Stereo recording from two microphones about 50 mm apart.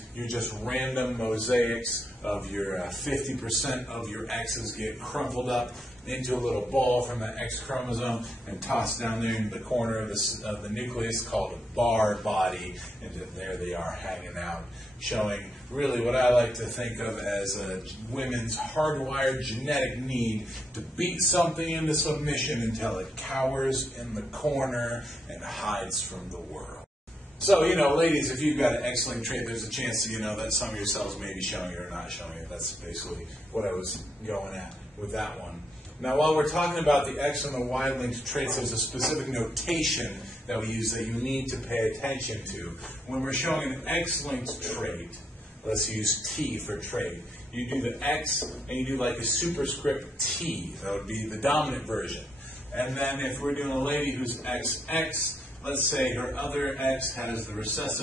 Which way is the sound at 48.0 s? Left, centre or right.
Centre.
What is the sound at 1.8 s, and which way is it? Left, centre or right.
A man's voice, left.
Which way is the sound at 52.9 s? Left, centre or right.
Left.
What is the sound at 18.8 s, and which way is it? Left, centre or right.
A man's voice, left.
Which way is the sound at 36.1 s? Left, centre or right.
Centre.